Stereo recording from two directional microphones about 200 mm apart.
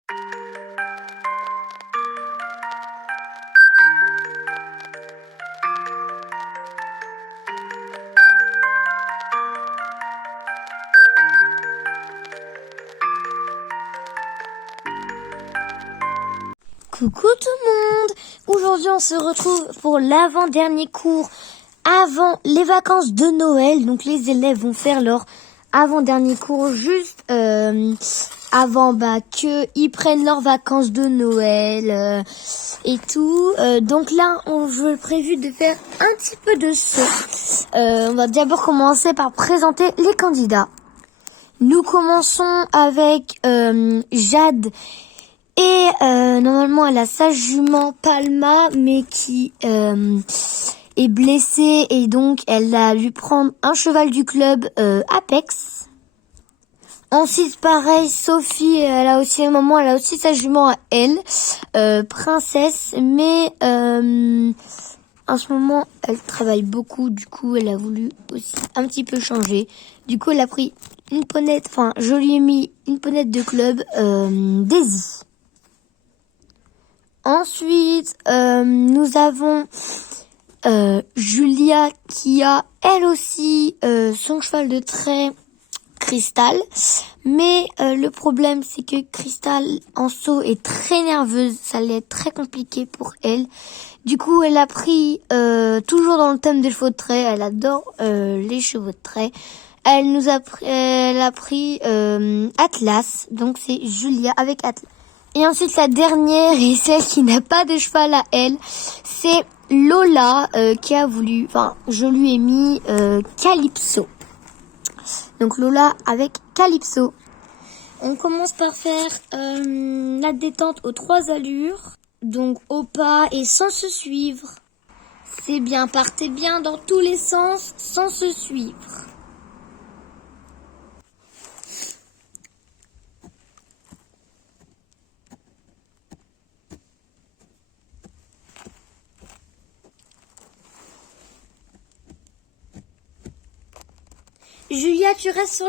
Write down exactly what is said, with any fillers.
Coucou tout le monde! Aujourd'hui on se retrouve pour l'avant-dernier cours avant les vacances de Noël. Donc les élèves vont faire leur avant-dernier cours juste euh, avant bah, qu'ils prennent leurs vacances de Noël euh, et tout. Euh, donc là on veut prévu de faire un petit peu de saut. Euh, on va d'abord commencer par présenter les candidats. Nous commençons avec euh, Jade. Et euh, normalement elle a sa jument Palma mais qui euh, est blessée et donc elle a dû prendre un cheval du club euh, Apex. Ensuite pareil, Sophie elle a aussi un moment elle a aussi sa jument à elle, euh, Princesse, mais euh, en ce moment elle travaille beaucoup, du coup elle a voulu aussi un petit peu changer. Du coup elle a pris une ponette, enfin je lui ai mis une ponette de club euh, Daisy. Ensuite, euh, nous avons euh, Julia qui a elle aussi euh, son cheval de trait Cristal. Mais euh, le problème c'est que Cristal en saut est très nerveuse, ça allait être très compliqué pour elle. Du coup elle a pris, euh, toujours dans le thème des chevaux de trait, elle adore euh, les chevaux de trait. Elle nous a pris, elle a pris euh, Atlas, donc c'est Julia avec Atlas. Et ensuite, la dernière, et celle qui n'a pas de cheval à elle, c'est Lola, euh, qui a voulu, enfin, je lui ai mis euh, Calypso. Donc Lola avec Calypso. On commence par faire euh, la détente aux trois allures. Donc au pas et sans se suivre. C'est bien, partez bien dans tous les sens, sans se suivre. Julia, tu restes sur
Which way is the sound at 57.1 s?
15° right (ahead or behind).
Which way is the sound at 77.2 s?
15° right (ahead or behind).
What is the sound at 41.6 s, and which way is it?
A woman's voice, 10° right (ahead or behind).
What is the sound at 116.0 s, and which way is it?
Speech, 15° right (ahead or behind).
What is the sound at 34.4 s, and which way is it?
A woman's voice, 30° right (ahead or behind).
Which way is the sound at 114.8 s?
15° right (ahead or behind).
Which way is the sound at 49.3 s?
35° right (ahead or behind).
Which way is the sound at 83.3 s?
10° right (ahead or behind).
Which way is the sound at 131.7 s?
50° right (ahead or behind).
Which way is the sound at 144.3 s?
30° right (ahead or behind).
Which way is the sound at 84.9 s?
25° right (ahead or behind).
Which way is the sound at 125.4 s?
30° right (ahead or behind).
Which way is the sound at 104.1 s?
10° right (ahead or behind).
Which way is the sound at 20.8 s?
10° right (ahead or behind).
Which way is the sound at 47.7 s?
35° right (ahead or behind).